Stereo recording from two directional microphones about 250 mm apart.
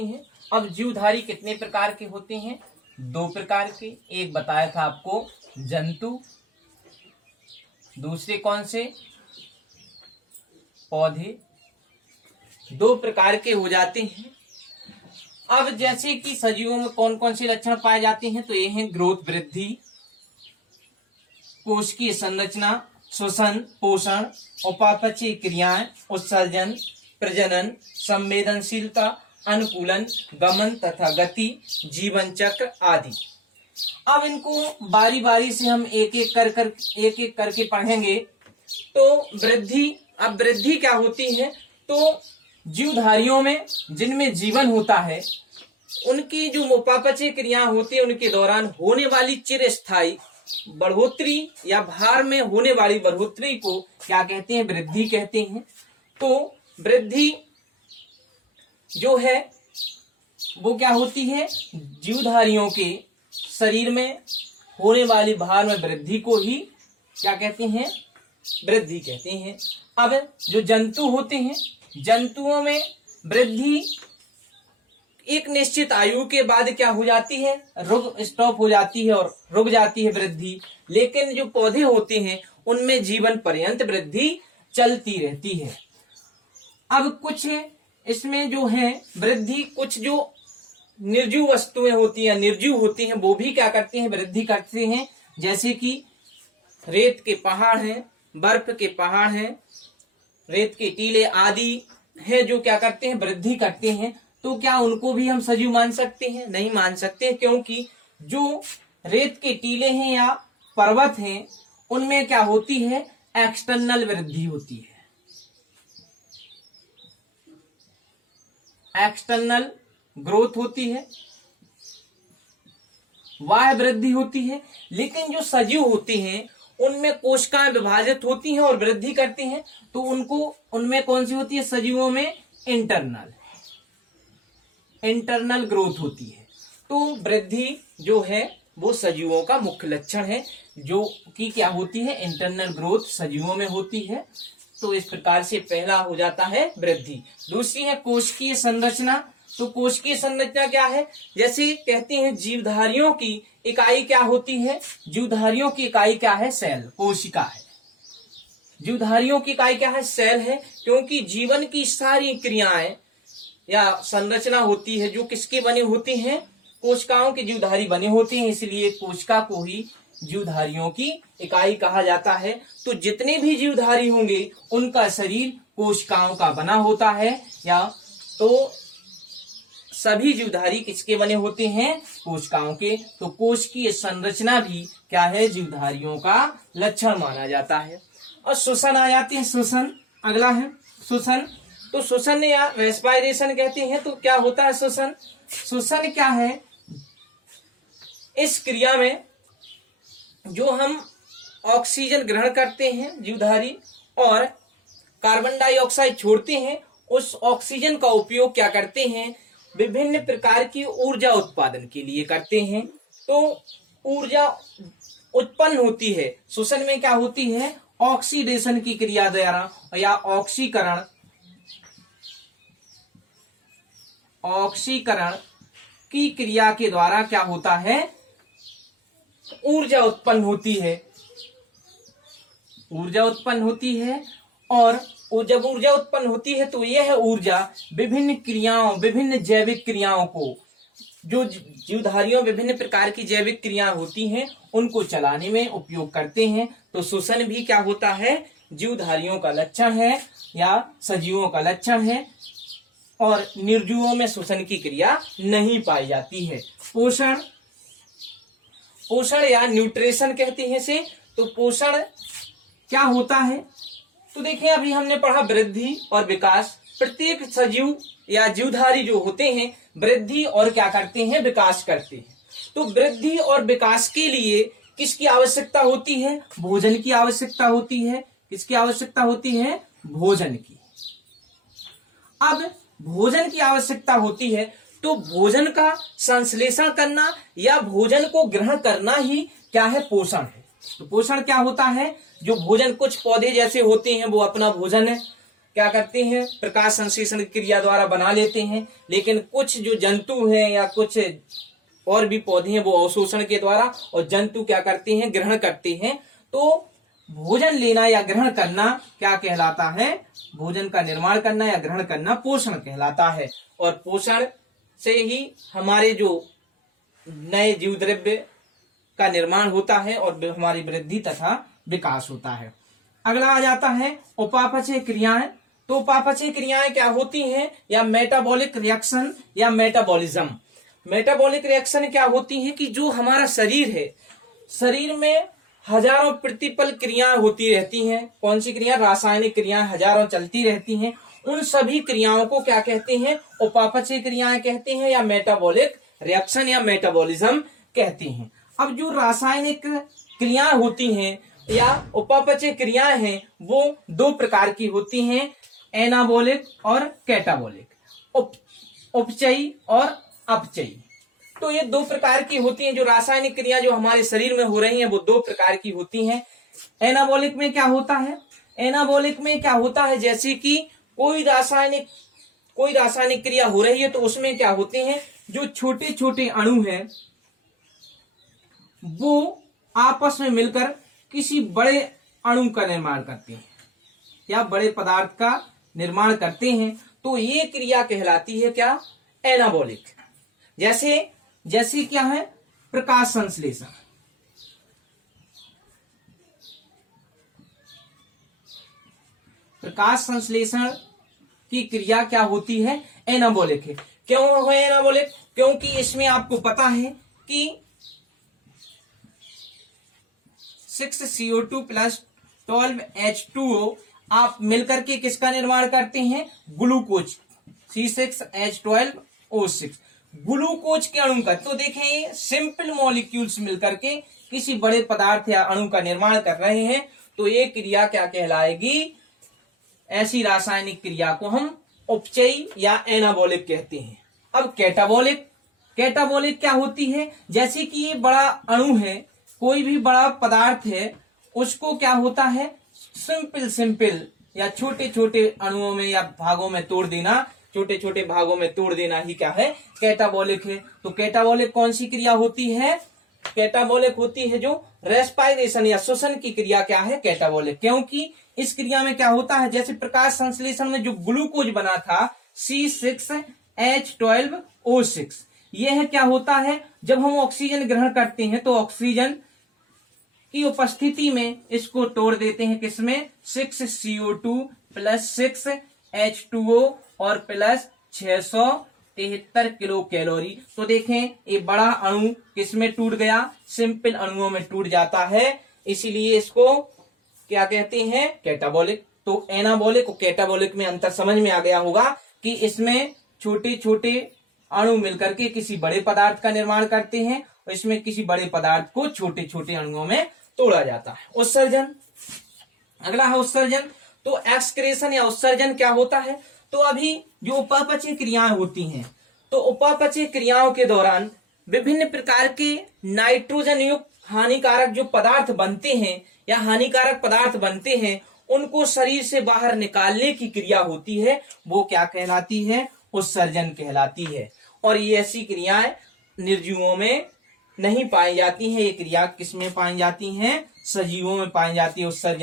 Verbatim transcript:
है। अब जीवधारी कितने प्रकार के होते हैं? दो प्रकार के। एक बताया था आपको जंतु, दूसरे कौन से? पौधे। दो प्रकार के हो जाते हैं। अब जैसे कि सजीवों में कौन कौन से लक्षण पाए जाते हैं, तो ये हैं ग्रोथ वृद्धि, कोशिकीय संरचना, श्वसन, पोषण, उपापचय क्रियाएं, उत्सर्जन, प्रजनन, संवेदनशीलता, अनुकूलन, गमन तथा गति, जीवन चक्र आदि। अब इनको बारी बारी से हम एक एक कर कर एक एक करके पढ़ेंगे। तो वृद्धि, अब वृद्धि क्या होती है? तो जीवधारियों में जिनमें जीवन होता है उनकी जो उपापचय क्रिया होती है उनके दौरान होने वाली चिरस्थायी बढ़ोतरी या भार में होने वाली बढ़ोतरी को क्या कहते हैं? वृद्धि कहते हैं। तो वृद्धि जो है वो क्या होती है? जीवधारियों के शरीर में होने वाली भार में वृद्धि को ही क्या कहते हैं? वृद्धि कहते हैं। अब जो जंतु होते हैं, जंतुओं में वृद्धि एक निश्चित आयु के बाद क्या हो जाती है? रुक स्टॉप हो जाती है और रुक जाती है वृद्धि। लेकिन जो पौधे होते हैं उनमें जीवन पर्यंत वृद्धि चलती रहती है। अब कुछ इसमें जो है वृद्धि, कुछ जो निर्जीव वस्तुएं होती हैं, निर्जीव होती हैं, वो भी क्या करते हैं? वृद्धि करते हैं। जैसे कि रेत के पहाड़ हैं, बर्फ के पहाड़ हैं, रेत के टीले आदि है जो क्या करते हैं? वृद्धि करते हैं। तो क्या उनको भी हम सजीव मान सकते हैं? नहीं मान सकते, क्योंकि जो रेत के टीले हैं या पर्वत हैं उनमें क्या होती है? एक्सटर्नल वृद्धि होती है। एक्सटर्नल ग्रोथ होती है, बाह्य वृद्धि होती है। लेकिन जो सजीव होते हैं उनमें कोशिकाएं विभाजित होती हैं और वृद्धि करते हैं। तो उनको उनमें कौन सी होती है? सजीवों में इंटरनल इंटरनल ग्रोथ होती है। तो वृद्धि जो है वो सजीवों का मुख्य लक्षण है, जो कि क्या होती है? इंटरनल ग्रोथ सजीवों में होती है। तो इस प्रकार से पहला हो जाता है वृद्धि। दूसरी है कोशिकीय संरचना। तो कोशिकीय संरचना क्या है? जैसे कहते हैं जीवधारियों की इकाई क्या होती है? जीवधारियों की इकाई क्या है? सेल, कोशिका है। जीवधारियों की इकाई क्या है? सेल है। क्योंकि जीवन की सारी क्रियाएं या संरचना होती है जो किसके बने होती हैं? कोशिकाओं के जीवधारी बने होते हैं, इसलिए कोशिका को ही जीवधारियों की इकाई कहा जाता है। तो जितने भी जीवधारी होंगे उनका शरीर कोशिकाओं का बना होता है, या तो सभी जीवधारी किसके बने होते हैं? कोशिकाओं के। तो कोशिकीय संरचना भी क्या है? जीवधारियों का लक्षण माना जाता है। और श्वसन आ जाते हैं। श्वसन अगला है श्वसन। तो श्वसन या रेस्पिरेशन कहते हैं। तो क्या होता है श्वसन? श्वसन क्या है? इस क्रिया में जो हम ऑक्सीजन ग्रहण करते हैं जीवधारी और कार्बन डाइऑक्साइड छोड़ते हैं, उस ऑक्सीजन का उपयोग क्या करते हैं? विभिन्न प्रकार की ऊर्जा उत्पादन के लिए करते हैं। तो ऊर्जा उत्पन्न होती है। श्वसन में क्या होती है? ऑक्सीडेशन की क्रिया द्वारा या ऑक्सीकरण ऑक्सीकरण की क्रिया के द्वारा क्या होता है? ऊर्जा उत्पन्न होती है। ऊर्जा उत्पन्न होती है और जब ऊर्जा उत्पन्न होती है तो यह ऊर्जा विभिन्न क्रियाओं, विभिन्न जैविक क्रियाओं को, जो जीवधारियों विभिन्न प्रकार की जैविक क्रियाएं होती हैं उनको चलाने में उपयोग करते हैं। तो श्वसन भी क्या होता है? जीवधारियों का लक्षण है या सजीवों का लक्षण है, और निर्जीवों में श्वसन की क्रिया नहीं पाई जाती है। पोषण पोषण या न्यूट्रिशन कहते हैं इसे। तो पोषण क्या होता है? तो देखिए अभी हमने पढ़ा वृद्धि और विकास। प्रत्येक सजीव या जीवधारी जो होते हैं वृद्धि और क्या करते हैं? विकास करते हैं। तो वृद्धि और विकास के लिए किसकी आवश्यकता होती है? भोजन की आवश्यकता होती है। किसकी आवश्यकता होती है? भोजन की। अब भोजन की आवश्यकता होती है तो भोजन का संश्लेषण करना या भोजन को ग्रहण करना ही क्या है, पोषण है। तो पोषण क्या होता है, जो भोजन, कुछ पौधे जैसे होते हैं वो अपना भोजन क्या करते हैं, प्रकाश संश्लेषण क्रिया द्वारा बना लेते हैं, लेकिन कुछ जो जंतु हैं या कुछ और भी पौधे हैं वो अवशोषण के द्वारा, और जंतु क्या करते हैं, ग्रहण करते हैं। तो भोजन लेना या ग्रहण करना क्या कहलाता है, भोजन का निर्माण करना या ग्रहण करना पोषण कहलाता है। और पोषण से ही हमारे जो नए जीव द्रव्य का निर्माण होता है और हमारी वृद्धि तथा विकास होता है। अगला आ जाता है उपापचय क्रियाएं। तो उपापचय क्रियाएं क्या होती हैं, या मेटाबॉलिक रिएक्शन या मेटाबॉलिज्म। मेटाबॉलिक रिएक्शन क्या होती है कि जो हमारा शरीर है, शरीर में हजारों प्रतिपल क्रियाएं होती रहती हैं। कौन सी क्रिया, रासायनिक क्रियाएं हजारों चलती रहती हैं। उन सभी क्रियाओं को क्या कहते हैं, उपापचय क्रियाएं कहते हैं या मेटाबॉलिक रिएक्शन या मेटाबॉलिज्म कहते हैं। अब जो रासायनिक क्रियाएं होती हैं या उपापचय क्रियाएं हैं वो दो प्रकार की होती हैं, एनाबॉलिक और कैटाबॉलिक, उप उपचयी और अपचयी। तो ये दो प्रकार की होती हैं। जो रासायनिक क्रिया जो हमारे शरीर में हो रही हैं वो दो प्रकार की होती हैं। एनाबॉलिक में क्या होता है, एनाबॉलिक में क्या होता है, जैसे कि कोई रासायनिक कोई रासायनिक क्रिया हो रही है तो उसमें क्या होते हैं, जो छोटे छोटे अणु हैं वो आपस में मिलकर किसी बड़े अणु का निर्माण करते हैं या बड़े पदार्थ का निर्माण करते हैं। तो ये क्रिया कहलाती है क्या, एनाबॉलिक। जैसे जैसे क्या है, प्रकाश संश्लेषण। प्रकाश संश्लेषण की क्रिया क्या होती है, एनाबॉलिक है। क्यों है एनाबॉलिक, क्योंकि इसमें आपको पता है कि six C O two plus twelve H two O आप मिलकर के किसका निर्माण करते हैं, glucose, C six H twelve O six, glucose के अणु का। तो देखें सिंपल मॉलिक्यूल्स मिलकर के किसी बड़े पदार्थ या अणु का निर्माण कर रहे हैं। तो ये क्रिया क्या कहलाएगी, ऐसी रासायनिक क्रिया को हम उपचयी या एनाबॉलिक कहते हैं। अब कैटाबॉलिक, कैटाबॉलिक क्या होती है, जैसे कि ये बड़ा अणु है, कोई भी बड़ा पदार्थ है, उसको क्या होता है, सिंपल सिंपल या छोटे छोटे अणुओं में या भागों में तोड़ देना, छोटे छोटे भागों में तोड़ देना ही क्या है, कैटाबॉलिक है। तो कैटाबॉलिक कौन सी क्रिया होती है, कैटाबॉलिक होती है जो रेस्पायरेशन या श्वसन की क्रिया क्या है, कैटाबॉलिक। क्योंकि इस क्रिया में क्या होता है, जैसे प्रकाश संश्लेषण में जो ग्लूकोज बना था C six H twelve O six, यह क्या होता है, जब हम ऑक्सीजन ग्रहण करते हैं तो ऑक्सीजन की उपस्थिति में इसको तोड़ देते हैं, किसमें, six C O two plus six H two O और प्लस छह सौ तिहत्तर किलो कैलोरी। तो देखें ये बड़ा अणु किसमें टूट गया, सिंपल अणुओं में टूट जाता है, इसीलिए इसको क्या कहते हैं, कैटाबॉलिक। तो एनाबॉलिक और कैटाबॉलिक में अंतर समझ में आ गया होगा कि इसमें छोटे छोटे अणु मिलकर के किसी बड़े पदार्थ का निर्माण करते हैं और इसमें किसी बड़े पदार्थ को छोटे छोटे अणुओं में तोड़ा जाता है। उत्सर्जन, अगला है उत्सर्जन। तो एक्सक्रेशन या उत्सर्जन क्या होता है, तो अभी जो उपापचय क्रियाएं होती हैं, तो उपापचय क्रियाओं के दौरान विभिन्न प्रकार के नाइट्रोजन युक्त हानिकारक जो पदार्थ बनते हैं या हानिकारक पदार्थ बनते हैं, उनको शरीर से बाहर निकालने की क्रिया होती है, वो क्या कहलाती है, उत्सर्जन कहलाती है। और ये ऐसी क्रियाएं निर्जीवों में नहीं पाई जाती हैं, ये क्रिया किसमें पाई जाती हैं, सजीवों में पाई जाती है उत्सर्जन।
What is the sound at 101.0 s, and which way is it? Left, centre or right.
A woman's voice, right.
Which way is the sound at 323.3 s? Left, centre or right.
Centre.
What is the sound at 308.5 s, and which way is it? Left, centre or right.
Speech, centre.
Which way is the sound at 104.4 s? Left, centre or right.
Centre.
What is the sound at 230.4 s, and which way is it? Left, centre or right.
Speech, centre.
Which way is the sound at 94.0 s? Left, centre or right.
Right.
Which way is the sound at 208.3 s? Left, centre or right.
Right.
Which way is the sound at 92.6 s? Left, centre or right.
Right.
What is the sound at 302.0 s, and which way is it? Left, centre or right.
Speech, right.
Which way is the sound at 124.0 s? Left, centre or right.
Centre.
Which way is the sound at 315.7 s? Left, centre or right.
Right.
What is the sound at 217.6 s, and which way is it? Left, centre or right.
Speech, centre.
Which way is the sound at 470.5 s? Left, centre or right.
Centre.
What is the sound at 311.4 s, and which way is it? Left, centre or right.
Speech, centre.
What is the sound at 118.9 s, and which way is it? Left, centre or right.
Speech, centre.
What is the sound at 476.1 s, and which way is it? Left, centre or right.
Speech, centre.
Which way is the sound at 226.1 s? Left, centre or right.
Centre.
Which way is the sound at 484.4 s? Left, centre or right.
Centre.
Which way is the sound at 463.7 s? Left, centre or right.
Centre.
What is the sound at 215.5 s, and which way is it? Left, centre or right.
Speech, right.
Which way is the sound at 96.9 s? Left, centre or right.
Right.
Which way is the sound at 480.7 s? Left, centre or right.
Centre.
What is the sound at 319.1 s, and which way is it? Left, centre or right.
Speech, right.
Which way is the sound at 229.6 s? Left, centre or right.
Right.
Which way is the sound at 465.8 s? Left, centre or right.
Centre.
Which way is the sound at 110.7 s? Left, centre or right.
Centre.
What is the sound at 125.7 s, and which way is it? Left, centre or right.
Speech, right.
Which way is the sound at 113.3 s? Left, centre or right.
Centre.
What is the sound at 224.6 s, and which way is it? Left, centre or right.
Speech, centre.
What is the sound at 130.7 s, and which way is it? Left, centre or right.
Speech, centre.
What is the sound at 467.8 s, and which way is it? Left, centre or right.
Speech, centre.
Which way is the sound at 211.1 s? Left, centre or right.
Right.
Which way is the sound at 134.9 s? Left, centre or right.
Centre.